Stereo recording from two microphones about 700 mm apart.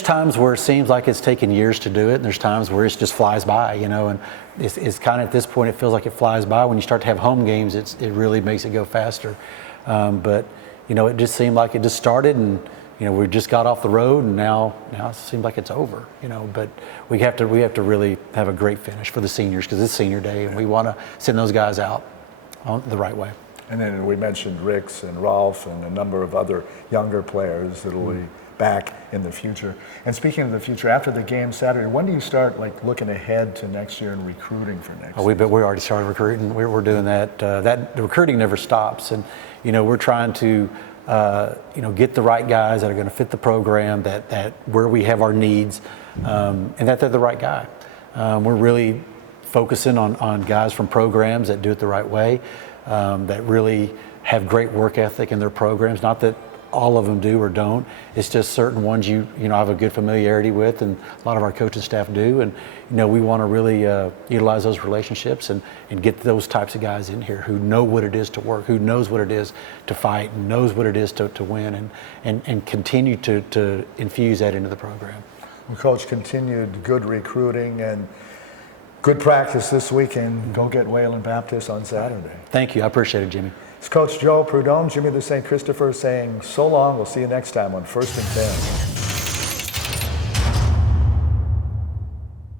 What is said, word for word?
Times where it seems like it's taken years to do it, and there's times where it just flies by, you know, and it's, it's kind of at this point it feels like it flies by. When you start to have home games, it's, it really makes it go faster. Um, but you know, it just seemed like it just started, and you know, we just got off the road, and now now it seems like it's over, you know. But we have to we have to really have a great finish for the seniors, because it's senior day, and we want to send those guys out on the right way. And then we mentioned Ricks and Rolf and a number of other younger players that'll mm-hmm. be back in the future. And speaking of the future, after the game Saturday, when do you start like looking ahead to next year and recruiting for next oh, we, year? We already started recruiting. We're, we're doing that. Uh, that the recruiting never stops, and you know, we're trying to uh, you know, get the right guys that are going to fit the program, that that where we have our needs, um, and that they're the right guy. Um, we're really focusing on on guys from programs that do it the right way, um, that really have great work ethic in their programs. Not that all of them do or don't. It's just certain ones you you know have a good familiarity with, and a lot of our coaching staff do. And you know, we want to really uh, utilize those relationships and and get those types of guys in here who know what it is to work, who knows what it is to fight, and knows what it is to, to win, and and and continue to to infuse that into the program. Well, Coach, continued good recruiting and good practice this weekend. Mm-hmm. Go get Wayland Baptist on Saturday. Thank you. I appreciate it, Jimmy. It's Coach Joe Prudhomme, Jimmy the Saint Christopher saying so long. We'll see you next time on First and Ten.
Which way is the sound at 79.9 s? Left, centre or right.
Left.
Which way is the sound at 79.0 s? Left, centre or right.
Left.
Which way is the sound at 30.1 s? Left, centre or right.
Left.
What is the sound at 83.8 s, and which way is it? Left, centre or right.
A man's voice, left.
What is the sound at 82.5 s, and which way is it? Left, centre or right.
Speech, right.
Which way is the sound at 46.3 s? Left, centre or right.
Right.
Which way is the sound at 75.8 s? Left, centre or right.
Left.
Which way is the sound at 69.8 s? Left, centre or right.
Right.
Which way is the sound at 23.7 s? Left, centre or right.
Left.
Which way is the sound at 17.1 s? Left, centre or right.
Right.